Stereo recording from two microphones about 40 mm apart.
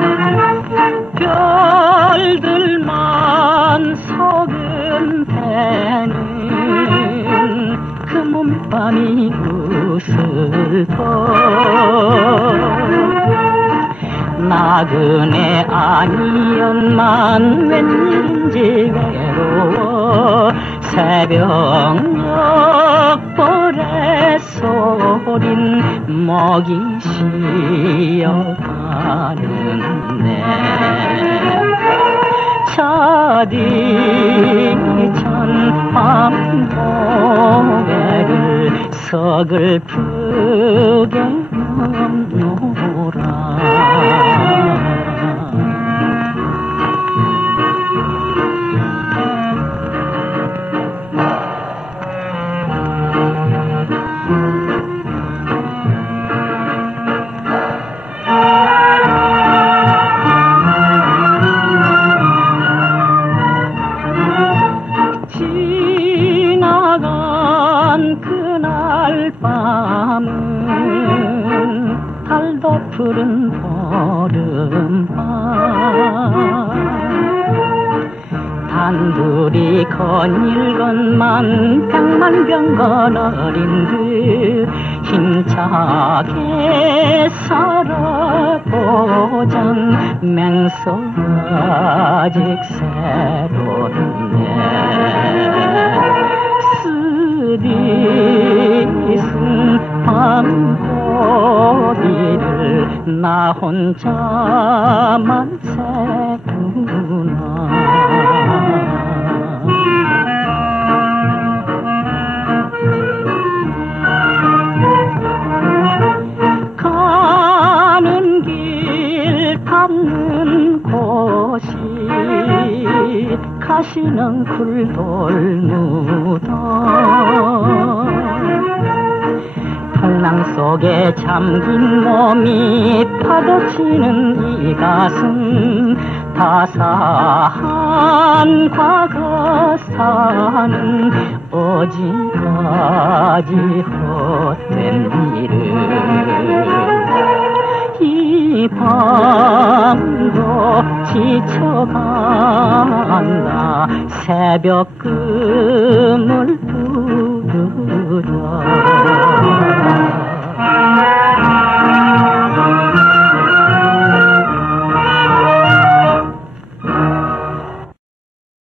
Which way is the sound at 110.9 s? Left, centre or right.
Centre.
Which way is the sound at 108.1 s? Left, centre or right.
Right.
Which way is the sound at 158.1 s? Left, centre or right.
Right.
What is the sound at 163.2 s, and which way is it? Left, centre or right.
Music, right.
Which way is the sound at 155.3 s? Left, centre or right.
Centre.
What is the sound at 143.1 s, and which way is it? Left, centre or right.
Music, right.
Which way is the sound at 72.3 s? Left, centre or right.
Right.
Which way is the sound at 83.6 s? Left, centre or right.
Right.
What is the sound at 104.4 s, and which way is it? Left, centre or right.
Music, centre.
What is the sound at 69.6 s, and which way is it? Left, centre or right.
Music, centre.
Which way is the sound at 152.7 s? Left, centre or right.
Right.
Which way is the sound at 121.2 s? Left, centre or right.
Right.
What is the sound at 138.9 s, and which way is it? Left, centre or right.
Music, right.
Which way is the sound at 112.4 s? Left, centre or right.
Right.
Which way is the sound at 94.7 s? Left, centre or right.
Right.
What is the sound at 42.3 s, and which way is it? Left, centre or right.
Music, right.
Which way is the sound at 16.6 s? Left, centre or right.
Right.